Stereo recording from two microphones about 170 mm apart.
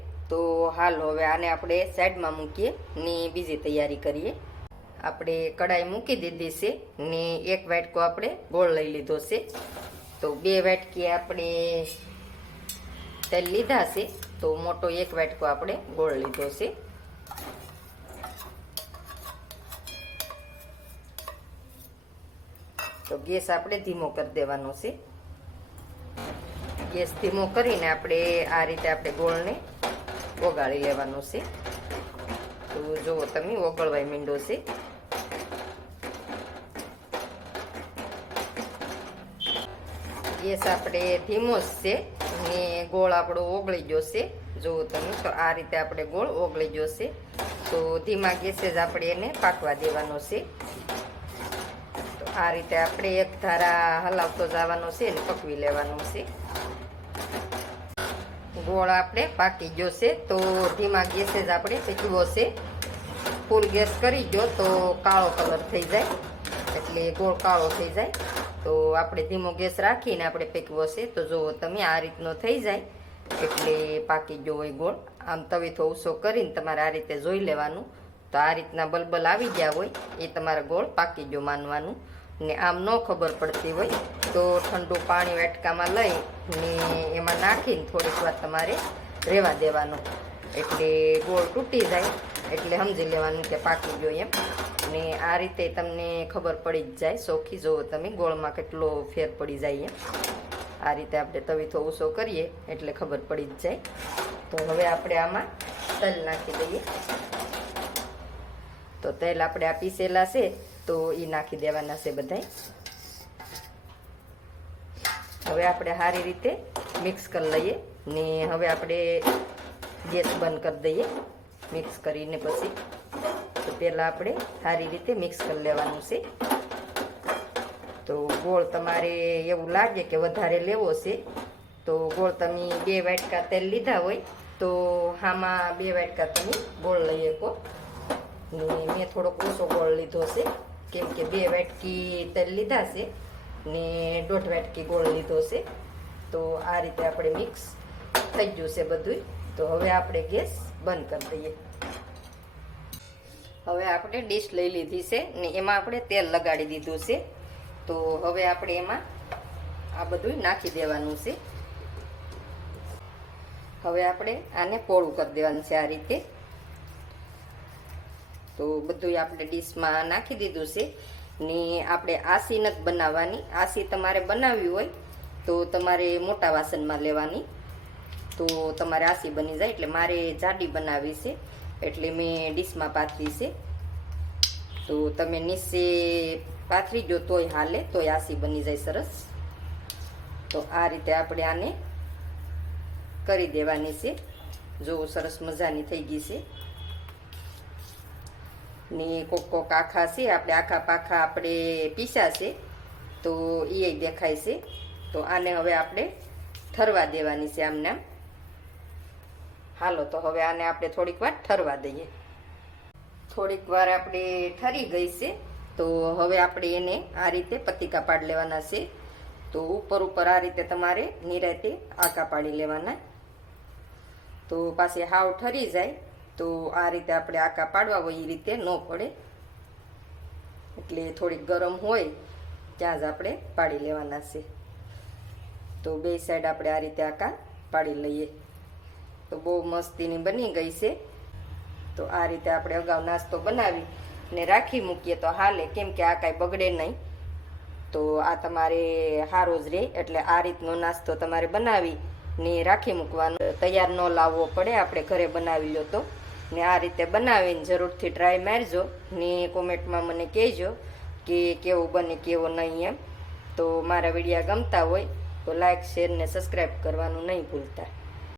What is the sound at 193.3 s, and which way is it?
A woman's voice, 20° right (ahead or behind).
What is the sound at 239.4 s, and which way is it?
Speech, 20° right (ahead or behind).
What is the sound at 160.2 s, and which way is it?
A woman's voice, 15° right (ahead or behind).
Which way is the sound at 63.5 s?
15° right (ahead or behind).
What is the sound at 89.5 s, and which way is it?
Speech, 20° right (ahead or behind).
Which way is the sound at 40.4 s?
Centre (ahead or behind).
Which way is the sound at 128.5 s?
15° right (ahead or behind).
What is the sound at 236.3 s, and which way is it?
Speech, 20° right (ahead or behind).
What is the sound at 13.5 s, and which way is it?
A woman's voice, centre (ahead or behind).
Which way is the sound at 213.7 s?
30° right (ahead or behind).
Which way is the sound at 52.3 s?
Centre (ahead or behind).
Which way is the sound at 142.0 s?
20° right (ahead or behind).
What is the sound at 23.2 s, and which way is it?
A woman's voice, 15° left (ahead or behind).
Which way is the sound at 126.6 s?
Centre (ahead or behind).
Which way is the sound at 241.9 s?
20° right (ahead or behind).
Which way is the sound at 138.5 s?
20° right (ahead or behind).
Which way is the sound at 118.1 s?
15° right (ahead or behind).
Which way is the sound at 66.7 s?
20° right (ahead or behind).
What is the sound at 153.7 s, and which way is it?
Speech, 20° right (ahead or behind).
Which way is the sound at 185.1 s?
20° right (ahead or behind).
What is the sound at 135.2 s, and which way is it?
Speech, 10° right (ahead or behind).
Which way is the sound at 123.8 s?
10° right (ahead or behind).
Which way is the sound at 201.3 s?
20° right (ahead or behind).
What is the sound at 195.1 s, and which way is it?
A woman's voice, 20° right (ahead or behind).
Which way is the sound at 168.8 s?
20° right (ahead or behind).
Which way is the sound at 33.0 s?
Centre (ahead or behind).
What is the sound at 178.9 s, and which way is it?
A woman's voice, 20° right (ahead or behind).